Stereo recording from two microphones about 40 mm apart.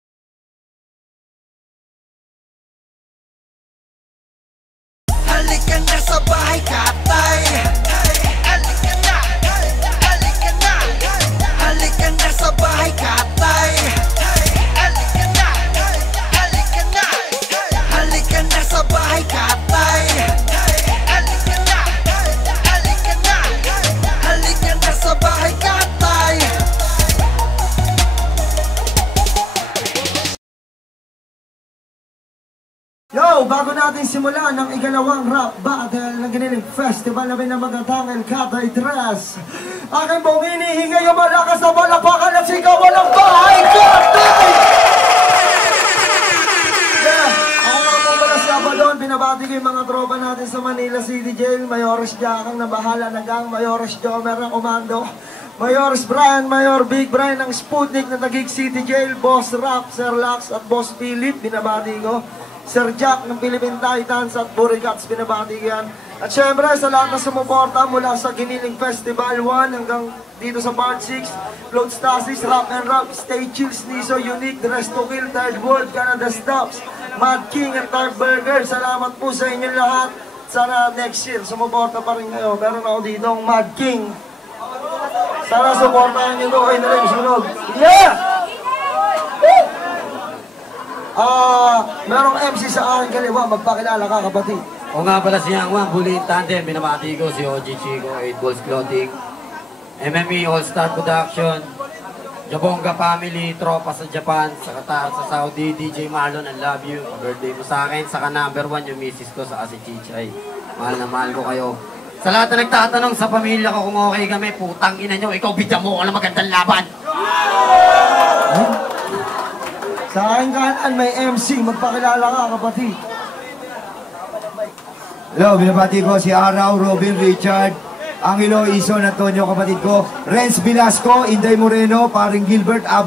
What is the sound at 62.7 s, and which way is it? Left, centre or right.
Speech, centre.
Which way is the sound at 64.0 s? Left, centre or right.
Centre.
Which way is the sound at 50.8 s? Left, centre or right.
Right.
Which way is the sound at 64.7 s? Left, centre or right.
Centre.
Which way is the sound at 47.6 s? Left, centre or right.
Left.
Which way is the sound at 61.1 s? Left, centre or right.
Centre.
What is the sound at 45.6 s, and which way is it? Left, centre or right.
Music, left.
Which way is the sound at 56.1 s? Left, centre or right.
Centre.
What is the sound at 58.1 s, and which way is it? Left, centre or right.
Speech, centre.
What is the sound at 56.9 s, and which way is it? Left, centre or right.
A man's voice, centre.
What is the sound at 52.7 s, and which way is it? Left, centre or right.
A man's voice, right.